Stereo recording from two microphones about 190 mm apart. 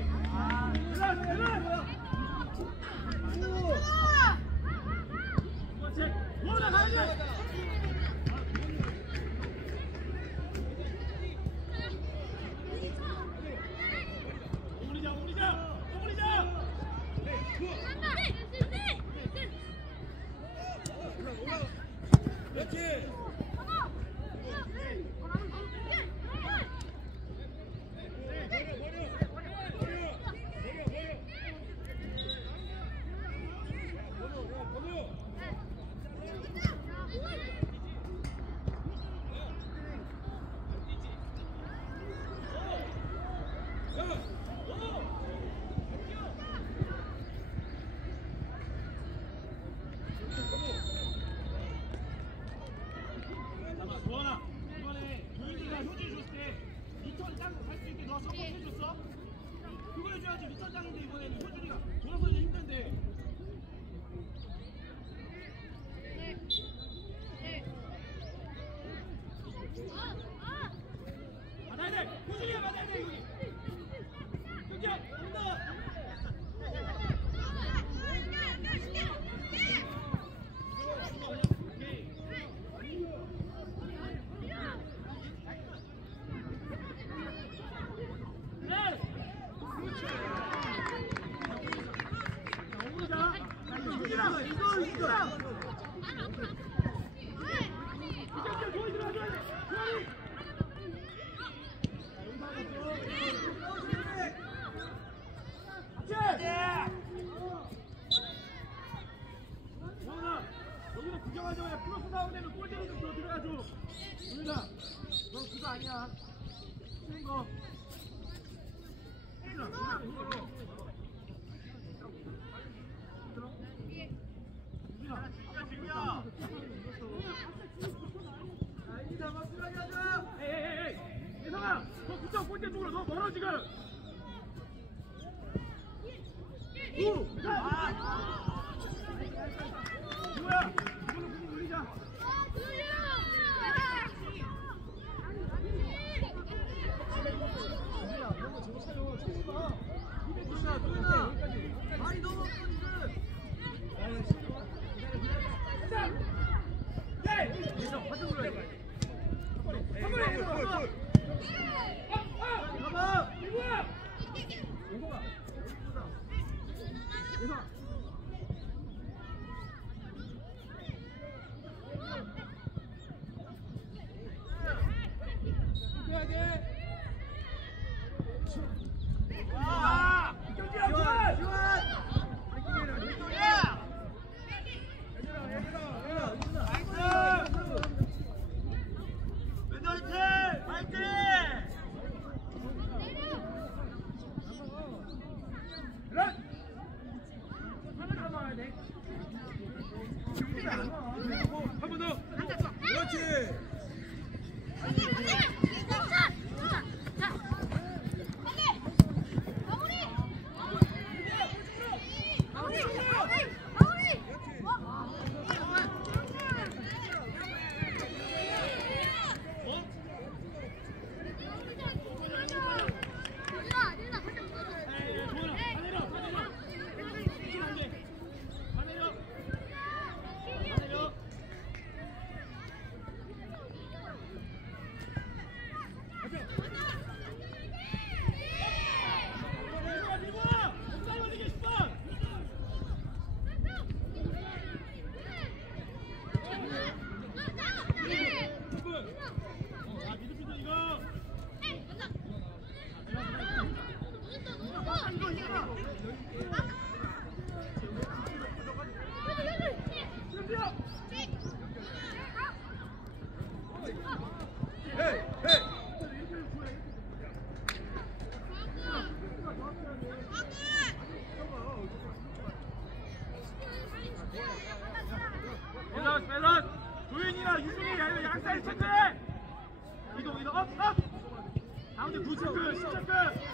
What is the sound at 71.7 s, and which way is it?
Chatter, 35° left (ahead or behind).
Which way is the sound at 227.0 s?
5° left (ahead or behind).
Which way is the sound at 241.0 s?
30° left (ahead or behind).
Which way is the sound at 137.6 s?
Centre (ahead or behind).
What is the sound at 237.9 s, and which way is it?
Run, 45° left (ahead or behind).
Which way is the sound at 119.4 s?
10° left (ahead or behind).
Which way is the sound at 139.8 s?
10° left (ahead or behind).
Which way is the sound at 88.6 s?
30° left (ahead or behind).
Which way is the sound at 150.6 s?
20° left (ahead or behind).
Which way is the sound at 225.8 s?
35° left (ahead or behind).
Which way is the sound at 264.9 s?
10° left (ahead or behind).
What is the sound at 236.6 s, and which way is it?
Run, 20° left (ahead or behind).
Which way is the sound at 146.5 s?
30° right (ahead or behind).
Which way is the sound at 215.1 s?
35° left (ahead or behind).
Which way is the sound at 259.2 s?
5° right (ahead or behind).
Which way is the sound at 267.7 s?
10° left (ahead or behind).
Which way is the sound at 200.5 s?
5° left (ahead or behind).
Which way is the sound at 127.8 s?
25° left (ahead or behind).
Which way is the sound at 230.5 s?
10° left (ahead or behind).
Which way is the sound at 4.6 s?
10° right (ahead or behind).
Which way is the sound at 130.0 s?
10° left (ahead or behind).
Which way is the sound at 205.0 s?
15° left (ahead or behind).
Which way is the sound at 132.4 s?
10° left (ahead or behind).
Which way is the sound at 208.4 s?
30° left (ahead or behind).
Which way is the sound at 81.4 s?
Centre (ahead or behind).